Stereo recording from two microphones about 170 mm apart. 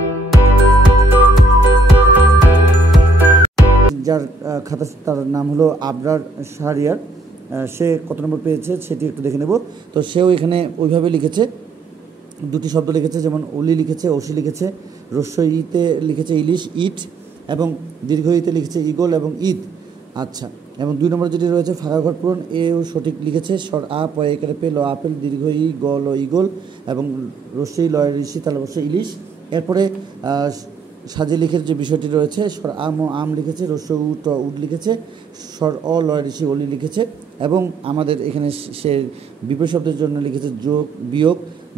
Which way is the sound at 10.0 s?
30° right (ahead or behind).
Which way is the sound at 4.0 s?
20° right (ahead or behind).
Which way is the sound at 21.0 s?
25° right (ahead or behind).